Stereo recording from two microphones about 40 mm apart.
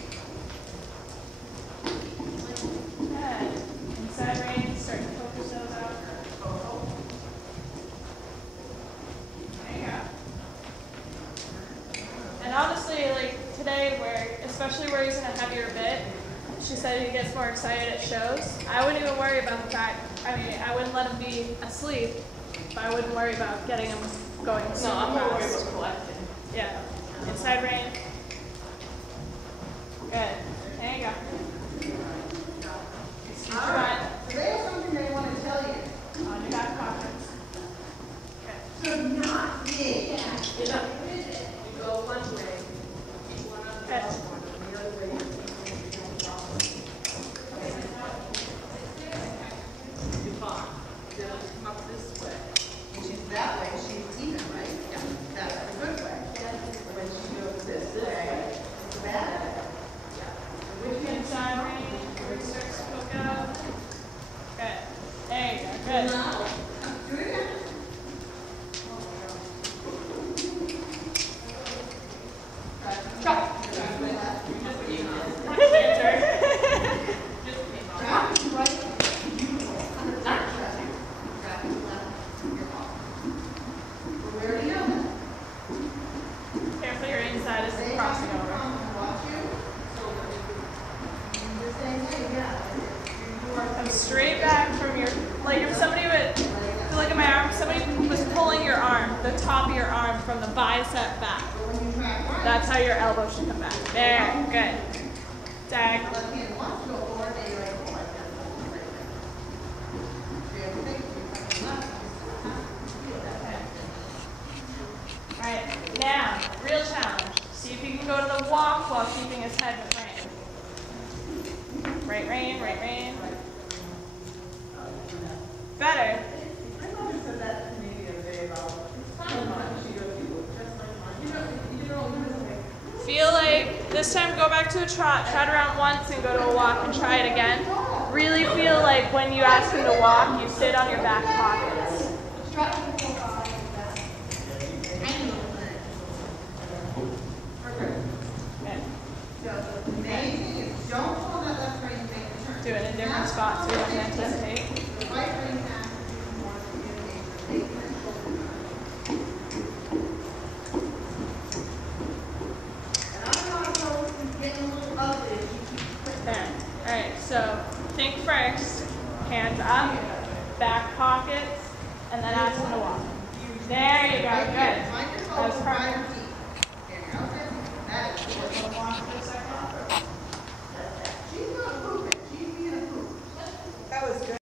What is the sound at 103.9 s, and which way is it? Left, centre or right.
Speech, left.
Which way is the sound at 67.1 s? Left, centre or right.
Left.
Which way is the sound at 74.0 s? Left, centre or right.
Left.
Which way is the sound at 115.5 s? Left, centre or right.
Centre.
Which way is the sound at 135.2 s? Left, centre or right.
Centre.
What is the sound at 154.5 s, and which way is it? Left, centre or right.
Dishes, centre.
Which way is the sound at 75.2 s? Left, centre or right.
Centre.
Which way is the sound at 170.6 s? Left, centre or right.
Left.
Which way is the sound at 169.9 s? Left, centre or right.
Centre.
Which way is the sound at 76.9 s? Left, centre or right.
Left.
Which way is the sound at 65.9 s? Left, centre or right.
Right.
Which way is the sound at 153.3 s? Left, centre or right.
Centre.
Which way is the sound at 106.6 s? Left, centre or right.
Centre.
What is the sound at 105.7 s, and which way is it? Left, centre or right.
A woman's voice, left.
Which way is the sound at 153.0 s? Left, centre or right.
Right.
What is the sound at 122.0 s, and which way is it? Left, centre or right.
A woman's voice, right.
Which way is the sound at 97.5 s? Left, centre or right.
Right.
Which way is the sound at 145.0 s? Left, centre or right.
Centre.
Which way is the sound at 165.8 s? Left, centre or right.
Centre.